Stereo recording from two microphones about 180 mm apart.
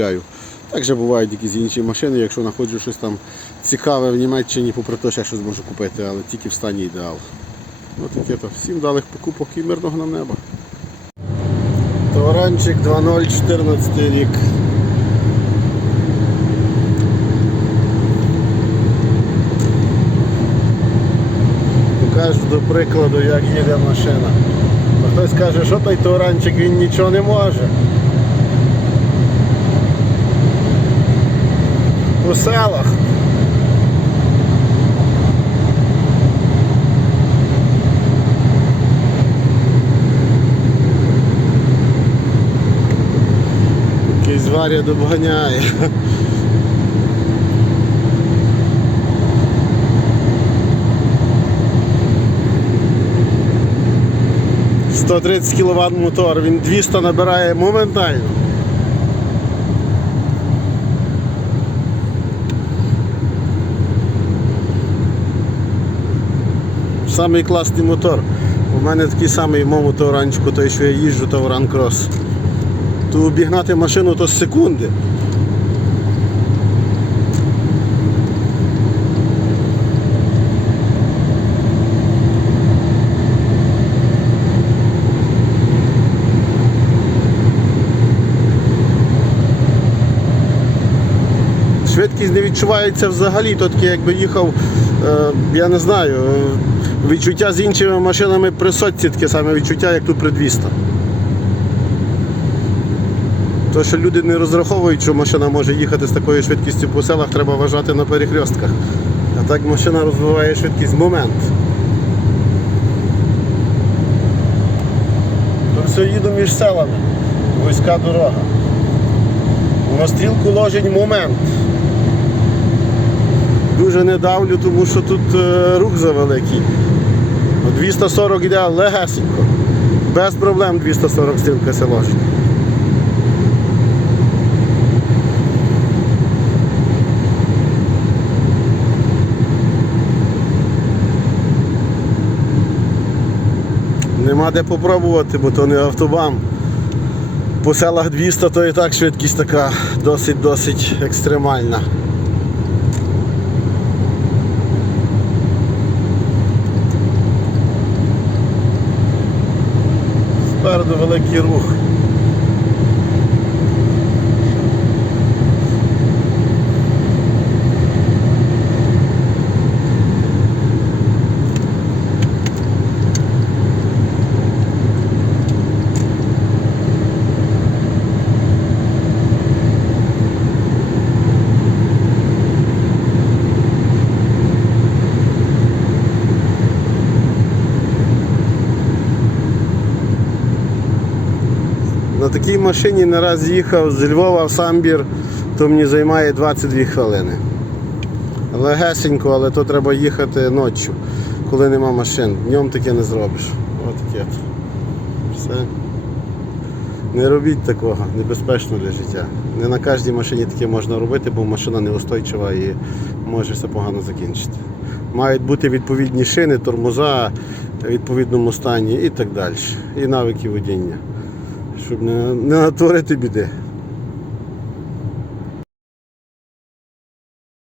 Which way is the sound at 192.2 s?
20° left (ahead or behind).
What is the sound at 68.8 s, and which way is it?
Speech, 15° left (ahead or behind).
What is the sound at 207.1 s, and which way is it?
Speech, 15° left (ahead or behind).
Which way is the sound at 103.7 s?
20° left (ahead or behind).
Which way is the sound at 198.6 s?
25° left (ahead or behind).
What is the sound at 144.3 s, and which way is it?
Speech, 20° left (ahead or behind).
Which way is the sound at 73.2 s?
20° left (ahead or behind).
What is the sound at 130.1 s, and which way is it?
Speech, 20° left (ahead or behind).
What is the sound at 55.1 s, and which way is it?
Speech, 40° left (ahead or behind).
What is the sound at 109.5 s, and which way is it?
Speech, 15° left (ahead or behind).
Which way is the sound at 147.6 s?
20° left (ahead or behind).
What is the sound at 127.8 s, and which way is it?
Speech, 20° left (ahead or behind).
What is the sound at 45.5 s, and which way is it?
Vehicle, 35° left (ahead or behind).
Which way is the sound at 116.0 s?
10° left (ahead or behind).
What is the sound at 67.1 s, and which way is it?
Speech, 30° left (ahead or behind).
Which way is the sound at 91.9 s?
20° left (ahead or behind).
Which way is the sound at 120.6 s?
Centre (ahead or behind).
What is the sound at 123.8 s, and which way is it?
Speech, 20° left (ahead or behind).